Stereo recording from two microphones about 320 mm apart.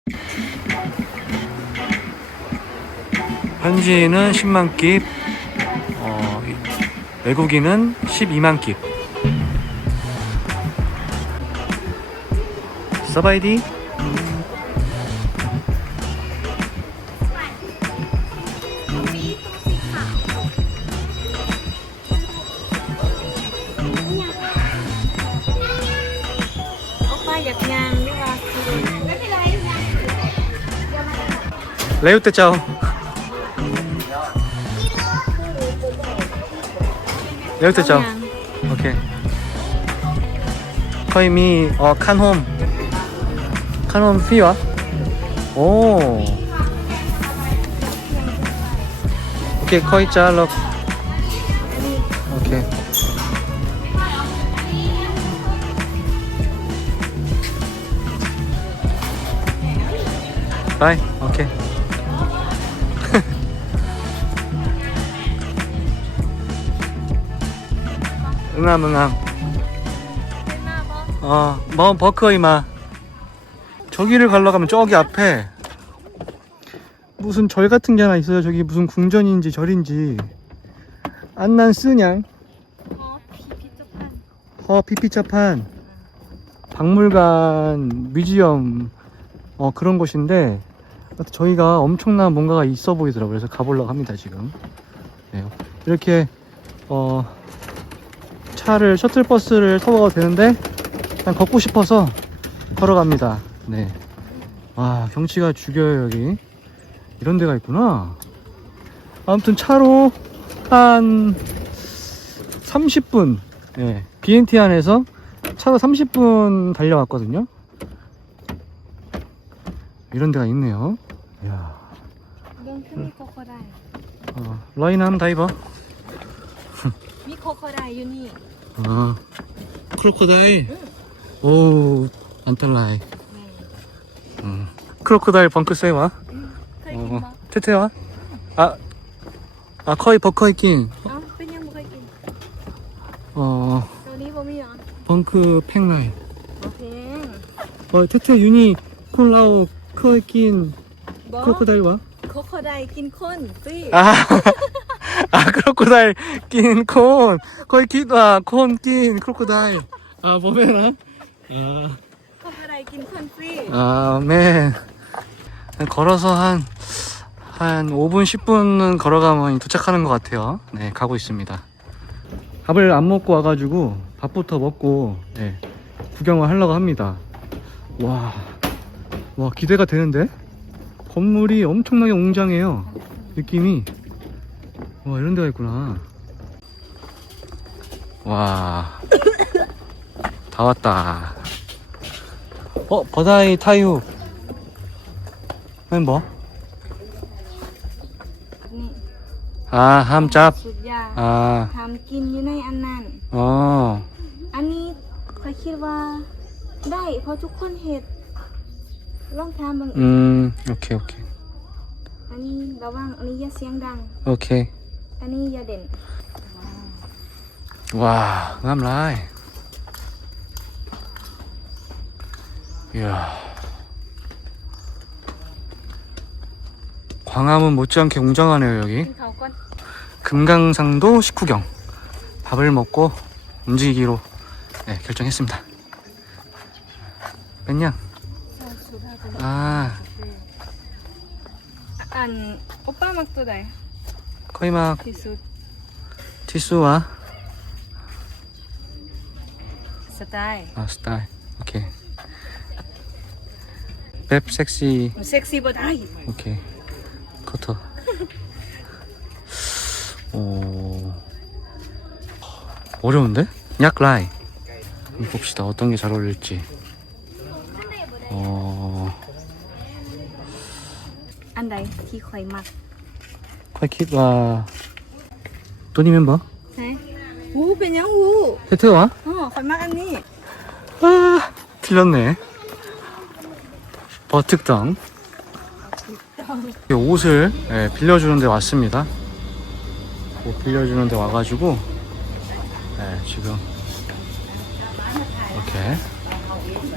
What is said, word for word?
현지인은 십만 깁, 어, 외국인은 십이만 깁. 서바이디? 레우떼 짜오. 레우떼 짜오. 오케이. 거의 미 어 칸홈. 칸홈 피와? 오. 오케이 거의 잘로. 오케이. 바이. 오케이. 응암 응암. 어, 뭐 버커 이마. 저기를 가려고 하면 저기 앞에 무슨 절 같은 게 하나 있어요. 저기 무슨 궁전인지 절인지. 안난 쓰냥. 허 피피차판. 박물관, 뮤지엄 어 그런 곳인데 저희가 엄청난 뭔가가 있어 보이더라고요. 그래서 가보려고 합니다 지금. 네, 이렇게 어 차를 셔틀버스를 타고 가도 되는데 그냥 걷고 싶어서 걸어갑니다. 네. 와 경치가 죽여요. 여기 이런 데가 있구나. 아무튼 차로 한 삼십 분, 네, 비엔티 안에서 차로 삼십 분 달려왔거든요. 이런 데가 있네요. 이야. 어, 러이남 다이버. 미 크로커다일 유니. 아, 크로커다일. 응. 오, 안탈라이. 네. 음. 크로커다일 벙크세와. 응. 어, 테테와. 아, 아 거의 버커이킹. 아, 그냥 버커이킹. 어. 여기 보면. 벙크 팽라이. 오케이. 어, 테테 유니 콘라오 크로이킹 크로커다일와. 크로커다일 낀 콘. 아. 아 크로코다일 낀 콘 거의 낀아 콘 낀 크로코다일 아 뭐메나 아 크로코다일 낀 콘 프리 아맨 걸어서 한 한 오 분 십 분은 걸어가면 도착하는 것 같아요. 네 가고 있습니다. 밥을 안 먹고 와가지고 밥부터 먹고 네 구경을 하려고 합니다. 와, 와 기대가 되는데 건물이 엄청나게 웅장해요. 느낌이. 와 이런 데가 있구나. 와 다 왔다. 어 버다이 타이후 멤버. 아 함짭. 아 함긴 유나이 안난. 어 아니ข้อยคิดว่าได้เพราะทุกคนเฮ็ดลองถามบางอืมโอเคโอเคอันนี้ระวังอันนี้อย่าเสียงดังโอเคอันนี้อย่าเด่นว้าวงามหลาย이야 광화문 못지않게 웅장하네요. 여기 금강산도 식후경 밥을 먹고 움직이기로 네, 결정했습니다. 뺀냥 아 안 오빠 막도 돼 거의 막 티수 티수와 스타일 아 스타일 오케이 웹 섹시 섹시보다 오케이 커터 오 어려운데? 약라이 봅시다 어떤 게 잘 어울릴지. 어อันใดที่ค่อยมักค่อยคิดว่าตัวนี้แม่นบ่ใช่หูเป็นยังหูเท่ๆวะอ๋อค่อยมักอันนี้อ่า 틀렸네. 버특당 옷을 네, 빌려주는 데 왔습니다. 옷 빌려주는 데 와가지고 네, 지금 이렇게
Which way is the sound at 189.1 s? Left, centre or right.
Right.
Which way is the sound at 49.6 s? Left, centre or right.
Centre.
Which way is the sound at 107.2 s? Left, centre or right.
Centre.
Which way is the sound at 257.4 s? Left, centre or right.
Centre.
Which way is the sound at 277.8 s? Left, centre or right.
Right.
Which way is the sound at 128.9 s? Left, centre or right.
Centre.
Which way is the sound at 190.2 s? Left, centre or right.
Centre.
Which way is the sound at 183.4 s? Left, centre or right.
Centre.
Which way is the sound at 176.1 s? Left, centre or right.
Centre.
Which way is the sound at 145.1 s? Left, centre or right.
Centre.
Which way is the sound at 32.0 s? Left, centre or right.
Centre.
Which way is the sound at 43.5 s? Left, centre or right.
Centre.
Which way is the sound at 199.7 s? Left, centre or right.
Centre.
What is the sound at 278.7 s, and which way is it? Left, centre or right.
Speech, centre.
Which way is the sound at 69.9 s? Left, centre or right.
Centre.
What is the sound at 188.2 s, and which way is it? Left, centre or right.
Speech, centre.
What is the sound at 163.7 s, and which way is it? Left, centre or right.
Speech, centre.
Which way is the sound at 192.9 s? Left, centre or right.
Centre.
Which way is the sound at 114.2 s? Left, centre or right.
Centre.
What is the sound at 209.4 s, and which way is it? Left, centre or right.
Speech, centre.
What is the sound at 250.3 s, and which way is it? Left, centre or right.
Speech, centre.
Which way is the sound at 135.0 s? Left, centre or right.
Centre.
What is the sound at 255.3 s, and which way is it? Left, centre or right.
Speech, left.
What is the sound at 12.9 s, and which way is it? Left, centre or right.
Speech, centre.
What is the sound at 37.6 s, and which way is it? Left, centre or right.
Speech, centre.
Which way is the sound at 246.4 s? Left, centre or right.
Centre.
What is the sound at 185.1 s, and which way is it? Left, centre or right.
Speech, centre.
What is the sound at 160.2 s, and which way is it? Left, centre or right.
Speech, centre.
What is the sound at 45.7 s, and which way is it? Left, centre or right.
Music, centre.